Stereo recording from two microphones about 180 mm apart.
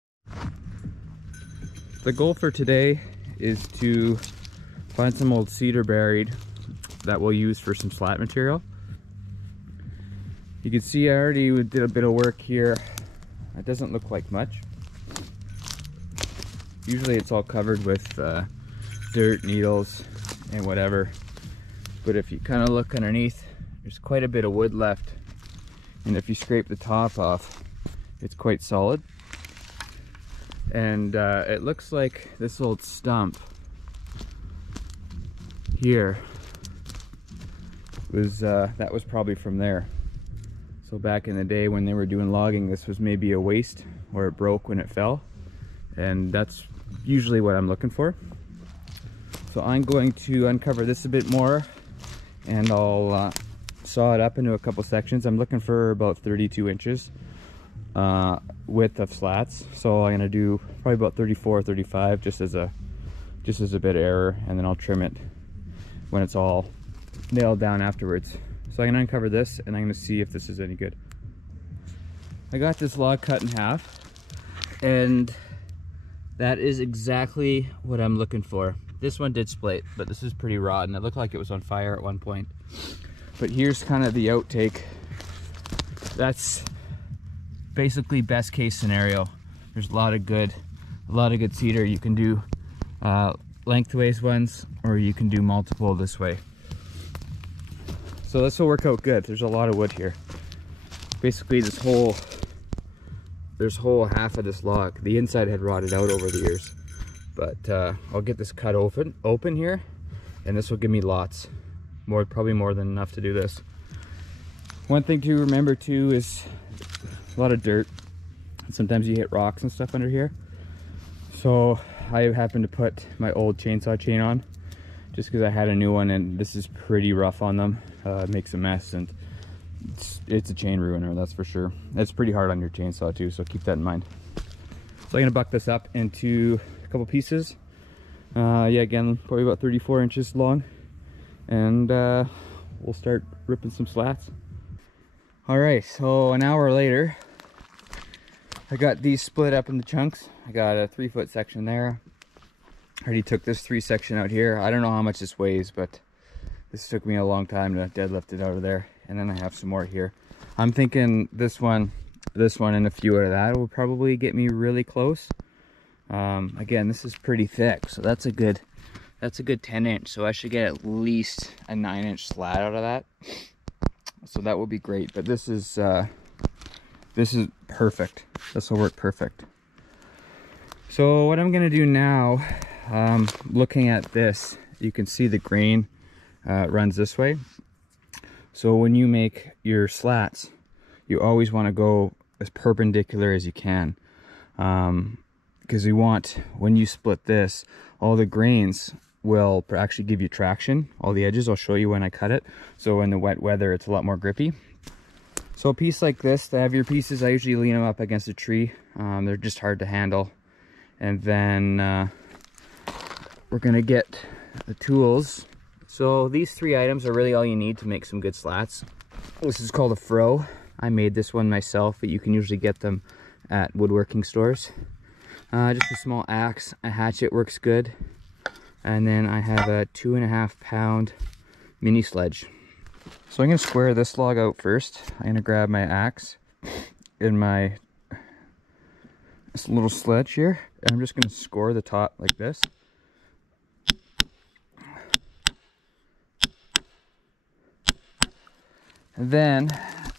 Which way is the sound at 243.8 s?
Centre (ahead or behind).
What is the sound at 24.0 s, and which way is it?
Speech, 35° left (ahead or behind).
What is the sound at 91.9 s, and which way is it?
Speech, 5° left (ahead or behind).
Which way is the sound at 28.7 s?
20° right (ahead or behind).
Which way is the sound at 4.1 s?
Centre (ahead or behind).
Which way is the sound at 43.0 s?
20° right (ahead or behind).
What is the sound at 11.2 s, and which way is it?
Speech, 20° left (ahead or behind).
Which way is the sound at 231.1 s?
Centre (ahead or behind).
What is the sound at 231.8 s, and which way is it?
Speech, 20° left (ahead or behind).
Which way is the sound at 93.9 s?
20° right (ahead or behind).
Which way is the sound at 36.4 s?
Centre (ahead or behind).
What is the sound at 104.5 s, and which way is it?
Speech, 20° right (ahead or behind).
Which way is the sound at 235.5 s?
20° right (ahead or behind).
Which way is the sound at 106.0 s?
Centre (ahead or behind).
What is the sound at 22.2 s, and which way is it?
Speech, 5° left (ahead or behind).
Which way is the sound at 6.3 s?
Centre (ahead or behind).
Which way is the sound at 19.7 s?
15° right (ahead or behind).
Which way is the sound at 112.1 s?
15° left (ahead or behind).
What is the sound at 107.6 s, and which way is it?
Speech, 25° left (ahead or behind).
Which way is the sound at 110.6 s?
20° right (ahead or behind).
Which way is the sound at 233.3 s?
25° right (ahead or behind).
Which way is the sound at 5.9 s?
25° left (ahead or behind).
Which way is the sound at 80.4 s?
25° left (ahead or behind).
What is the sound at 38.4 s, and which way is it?
Speech, 20° right (ahead or behind).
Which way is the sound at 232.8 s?
Centre (ahead or behind).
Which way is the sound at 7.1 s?
15° right (ahead or behind).